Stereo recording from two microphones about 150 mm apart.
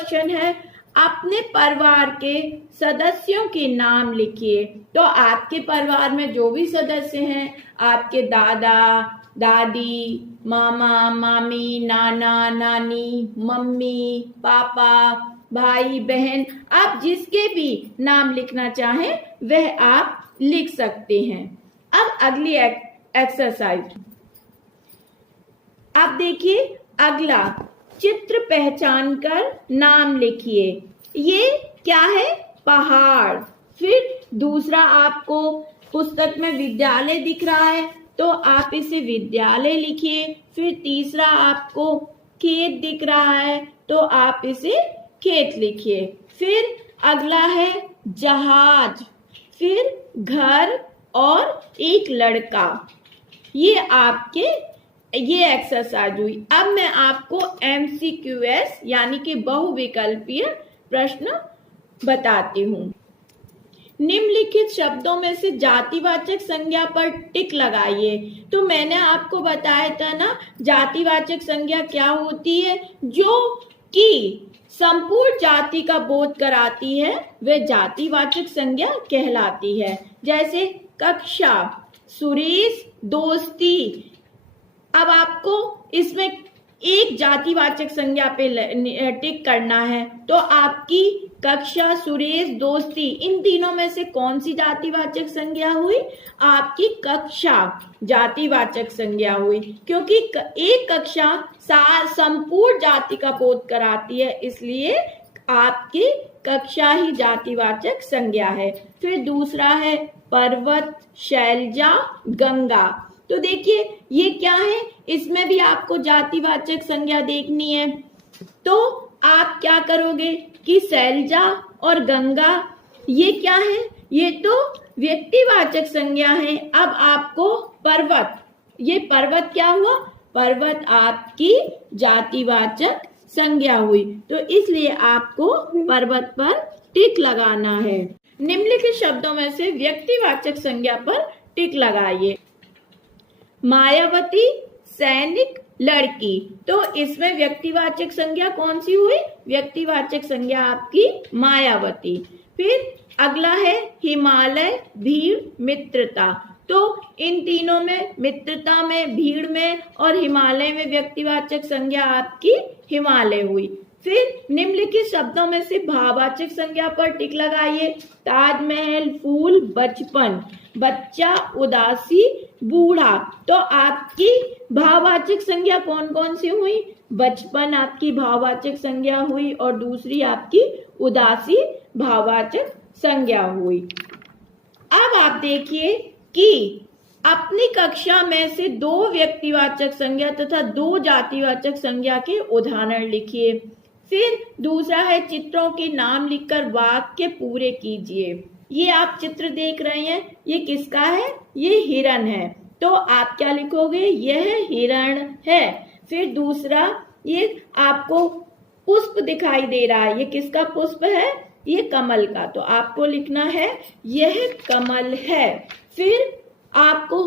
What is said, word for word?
Question है, अपने परिवार के सदस्यों के नाम लिखिए। तो आपके परिवार में जो भी सदस्य हैं, आपके दादा, दादी, मामा, मामी, नाना, नानी, मम्मी, पापा, भाई, बहन, आप जिसके भी नाम लिखना चाहें वह आप लिख सकते हैं। अब अगली एक्सरसाइज आप देखिए, अगला चित्र पहचान कर नाम लिखिए। ये क्या है? पहाड़। फिर दूसरा आपको पुस्तक में विद्यालय दिख रहा है तो आप इसे विद्यालय लिखिए। फिर तीसरा आपको खेत दिख रहा है तो आप इसे खेत लिखिए। फिर अगला है जहाज, फिर घर और एक लड़का। ये आपके ये एक्सरसाइज हुई। अब मैं आपको एमसीक्यूएस यानी कि बहुविकल्पीय प्रश्न बताती हूँ। निम्नलिखित शब्दों में से जातिवाचक संज्ञा पर टिक लगाइए। तो मैंने आपको बताया था ना, जातिवाचक संज्ञा क्या होती है? जो कि संपूर्ण जाति का बोध कराती है वह जातिवाचक संज्ञा कहलाती है। जैसे कक्षा, सुरेश, दोस्ती। अब आपको इसमें एक जातिवाचक संज्ञा पे टिक करना है तो आपकी कक्षा, सुरेश, दोस्ती, इन तीनों में से कौन सी जातिवाचक संज्ञा हुई? आपकी कक्षा जातिवाचक संज्ञा हुई, क्योंकि एक कक्षा संपूर्ण जाति का बोध कराती है, इसलिए आपकी कक्षा ही जातिवाचक संज्ञा है। फिर दूसरा है पर्वत, शैलजा, गंगा। तो देखिए ये क्या है, इसमें भी आपको जातिवाचक संज्ञा देखनी है। तो आप क्या करोगे कि शैलजा और गंगा ये क्या है? ये तो व्यक्तिवाचक संज्ञा है। अब आपको पर्वत, ये पर्वत क्या हुआ? पर्वत आपकी जातिवाचक संज्ञा हुई, तो इसलिए आपको पर्वत पर टिक लगाना है। निम्नलिखित शब्दों में से व्यक्तिवाचक संज्ञा पर टिक लगाइए। मायावती, सैनिक, लड़की। तो इसमें व्यक्तिवाचक संज्ञा कौन सी हुई? व्यक्तिवाचक संज्ञा आपकी मायावती। फिर अगला है हिमालय, भीड़, मित्रता। तो इन तीनों में, मित्रता में, भीड़ में और हिमालय में व्यक्तिवाचक संज्ञा आपकी हिमालय हुई। फिर निम्नलिखित शब्दों में से भाववाचक संज्ञा पर टिक लगाइए। ताजमहल, फूल, बचपन, बच्चा, उदासी, बूढ़ा। तो आपकी भाववाचक संज्ञा कौन कौन सी हुई? बचपन आपकी भाववाचक संज्ञा हुई और दूसरी आपकी उदासी भाववाचक संज्ञा हुई। अब आप देखिए कि अपनी कक्षा में से दो व्यक्तिवाचक संज्ञा तथा दो जातिवाचक संज्ञा के उदाहरण लिखिए। फिर दूसरा है चित्रों के नाम लिखकर वाक्य पूरे कीजिए। ये आप चित्र देख रहे हैं, ये किसका है? ये हिरण है। तो आप क्या लिखोगे? यह हिरण है। फिर दूसरा, ये आपको पुष्प दिखाई दे रहा है, ये किसका पुष्प है? ये कमल का। तो आपको लिखना है यह कमल है। फिर आपको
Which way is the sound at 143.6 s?
50° right (ahead or behind).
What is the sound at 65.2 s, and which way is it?
A woman's voice, 45° right (ahead or behind).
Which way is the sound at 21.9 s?
50° right (ahead or behind).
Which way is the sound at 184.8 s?
50° right (ahead or behind).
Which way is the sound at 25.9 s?
55° right (ahead or behind).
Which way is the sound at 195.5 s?
55° right (ahead or behind).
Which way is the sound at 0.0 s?
55° right (ahead or behind).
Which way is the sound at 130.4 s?
45° right (ahead or behind).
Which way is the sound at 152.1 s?
55° right (ahead or behind).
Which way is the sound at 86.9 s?
45° right (ahead or behind).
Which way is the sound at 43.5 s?
45° right (ahead or behind).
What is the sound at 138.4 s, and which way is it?
A woman's voice, 60° right (ahead or behind).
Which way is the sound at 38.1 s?
40° right (ahead or behind).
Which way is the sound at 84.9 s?
45° right (ahead or behind).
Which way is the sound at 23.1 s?
50° right (ahead or behind).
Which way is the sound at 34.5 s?
35° right (ahead or behind).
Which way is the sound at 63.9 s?
45° right (ahead or behind).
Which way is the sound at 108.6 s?
45° right (ahead or behind).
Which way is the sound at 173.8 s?
50° right (ahead or behind).